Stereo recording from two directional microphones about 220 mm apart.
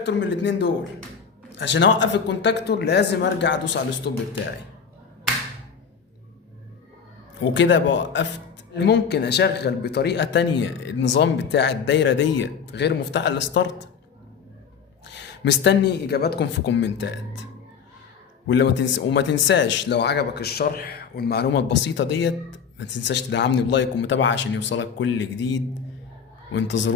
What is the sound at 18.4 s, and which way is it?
Speech, 55° left (ahead or behind).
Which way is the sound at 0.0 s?
55° left (ahead or behind).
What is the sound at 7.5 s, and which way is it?
A man's voice, 55° left (ahead or behind).